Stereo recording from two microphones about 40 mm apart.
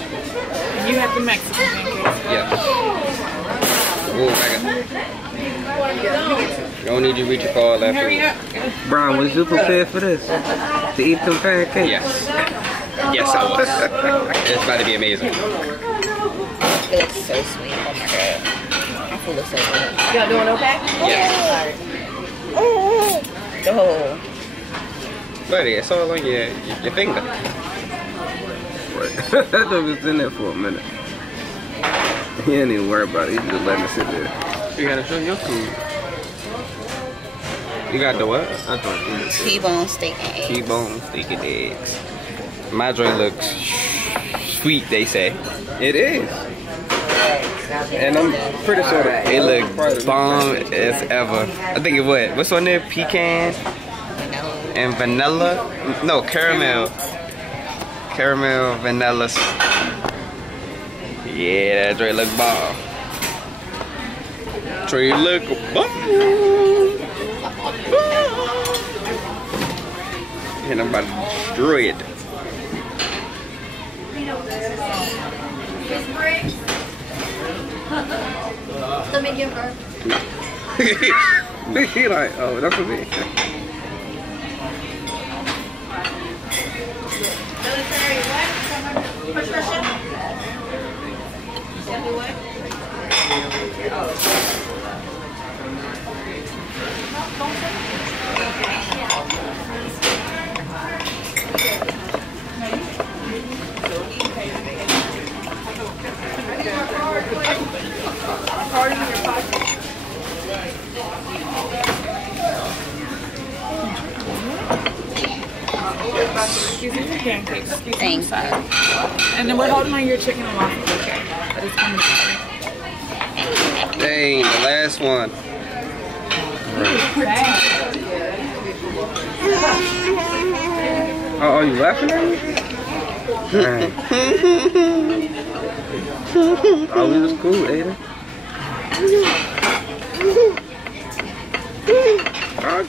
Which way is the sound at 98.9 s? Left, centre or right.
Left.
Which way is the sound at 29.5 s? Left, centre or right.
Left.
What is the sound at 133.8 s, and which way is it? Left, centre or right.
Speech, centre.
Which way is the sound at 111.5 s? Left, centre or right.
Right.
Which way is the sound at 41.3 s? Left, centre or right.
Right.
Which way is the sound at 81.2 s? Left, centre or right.
Centre.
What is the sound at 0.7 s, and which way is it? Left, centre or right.
Chatter, right.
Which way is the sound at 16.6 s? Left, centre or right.
Right.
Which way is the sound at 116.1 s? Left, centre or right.
Right.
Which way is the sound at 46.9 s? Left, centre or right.
Right.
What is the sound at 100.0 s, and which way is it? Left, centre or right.
Music, right.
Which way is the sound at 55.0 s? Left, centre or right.
Centre.